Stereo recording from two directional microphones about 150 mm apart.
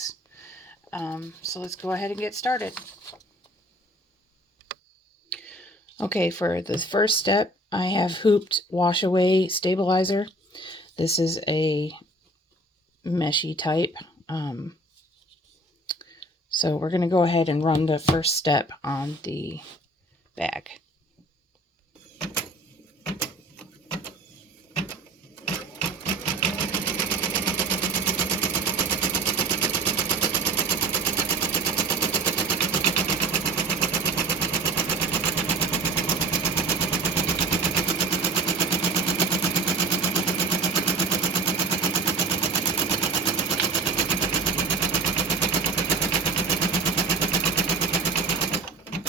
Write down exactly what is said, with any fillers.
Um, so let's go ahead and get started. Okay, for the first step, I have hooped wash away stabilizer. This is a meshy type. Um, so we're going to go ahead and run the first step on the bag.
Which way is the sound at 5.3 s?
10° left (ahead or behind).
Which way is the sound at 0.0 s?
20° left (ahead or behind).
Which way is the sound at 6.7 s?
30° left (ahead or behind).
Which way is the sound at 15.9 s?
30° left (ahead or behind).